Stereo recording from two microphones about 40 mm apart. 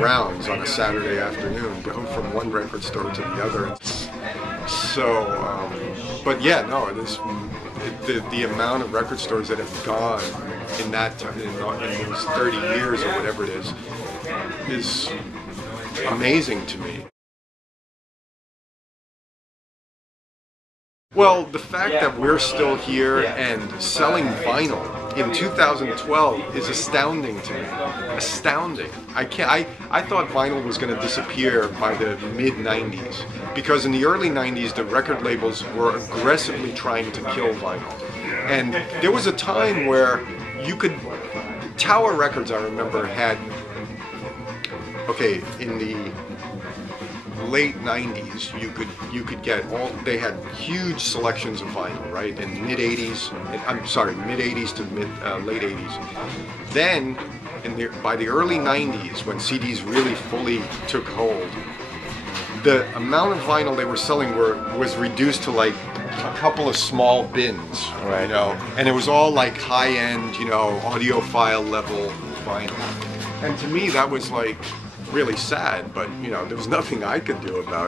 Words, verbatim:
rounds on a Saturday afternoon, go from one record store to the other. So, um, but yeah, no, it is, it, the, the amount of record stores that have gone in that time, in, in those thirty years or whatever it is, is amazing to me. Well, the fact that we're still here and selling vinyl in two thousand twelve is astounding to me. Astounding. I can't. I, I thought vinyl was going to disappear by the mid nineties because in the early nineties the record labels were aggressively trying to kill vinyl. And there was a time where you could... Tower Records, I remember, had... Okay, in the late nineties, you could you could get all, they had huge selections of vinyl, right? In mid eighties, I'm sorry, mid eighties to mid uh, late eighties. Then, in the by the early nineties, when C Ds really fully took hold, the amount of vinyl they were selling were was reduced to like a couple of small bins, right? You know, and it was all like high-end, you know, audiophile level vinyl. And to me, that was like really sad, but you know, there was nothing I could do about it.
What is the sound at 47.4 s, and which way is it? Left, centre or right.
Speech, centre.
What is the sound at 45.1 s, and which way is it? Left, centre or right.
Speech, centre.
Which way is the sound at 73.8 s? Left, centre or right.
Centre.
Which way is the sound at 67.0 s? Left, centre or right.
Right.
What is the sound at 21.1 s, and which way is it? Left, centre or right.
Speech, centre.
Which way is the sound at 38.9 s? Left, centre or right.
Centre.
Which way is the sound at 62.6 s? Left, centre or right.
Centre.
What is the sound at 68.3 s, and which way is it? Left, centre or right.
Speech, centre.